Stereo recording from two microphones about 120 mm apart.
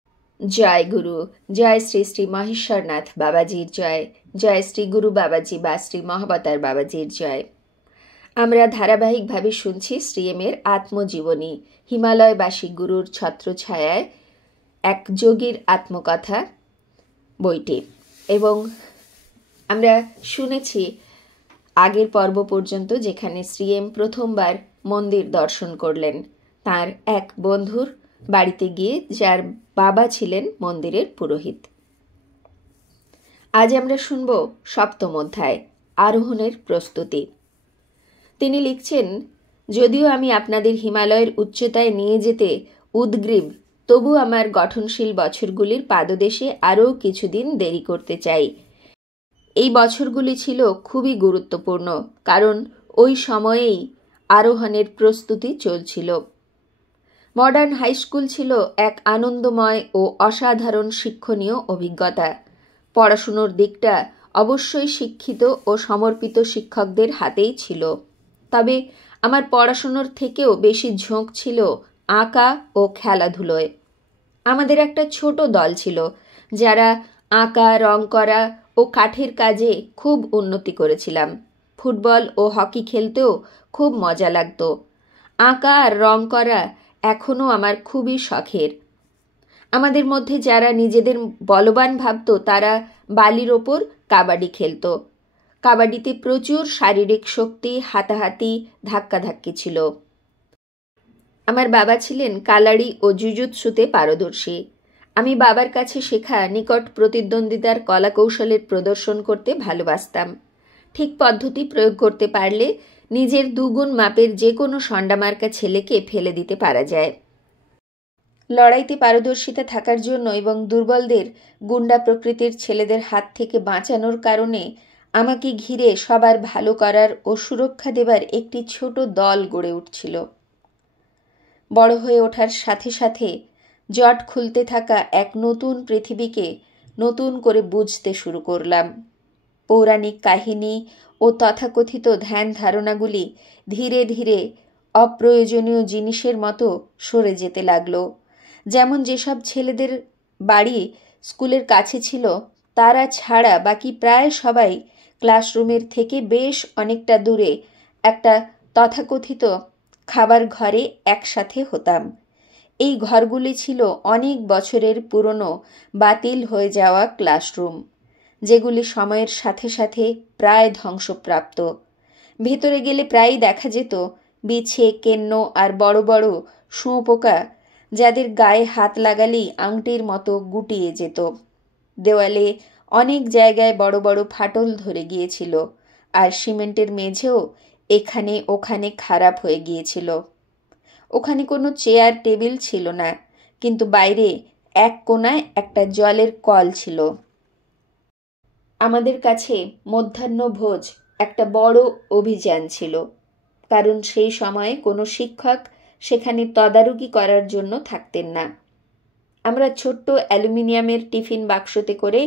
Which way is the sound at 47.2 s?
45° left (ahead or behind).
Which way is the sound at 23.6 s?
45° left (ahead or behind).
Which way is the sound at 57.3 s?
40° left (ahead or behind).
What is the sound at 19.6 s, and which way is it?
A woman's voice, 55° left (ahead or behind).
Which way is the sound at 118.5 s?
40° left (ahead or behind).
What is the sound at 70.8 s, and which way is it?
Speech, 40° left (ahead or behind).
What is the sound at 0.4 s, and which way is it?
A woman's voice, 55° left (ahead or behind).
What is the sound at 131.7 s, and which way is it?
A woman's voice, 40° left (ahead or behind).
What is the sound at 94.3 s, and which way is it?
A woman's voice, 45° left (ahead or behind).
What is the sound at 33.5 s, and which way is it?
A woman's voice, 50° left (ahead or behind).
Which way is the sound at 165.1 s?
40° left (ahead or behind).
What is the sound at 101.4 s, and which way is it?
A woman's voice, 50° left (ahead or behind).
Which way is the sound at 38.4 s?
50° left (ahead or behind).